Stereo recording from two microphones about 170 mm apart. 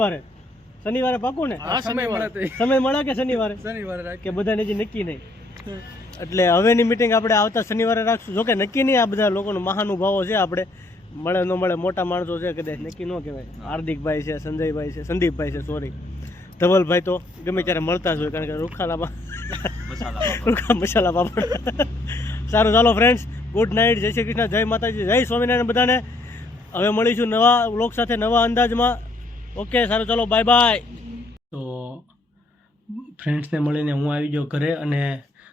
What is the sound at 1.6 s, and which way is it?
Speech, 25° right (ahead or behind).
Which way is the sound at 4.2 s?
10° left (ahead or behind).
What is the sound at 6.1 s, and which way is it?
Speech, 15° left (ahead or behind).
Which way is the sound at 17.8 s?
15° left (ahead or behind).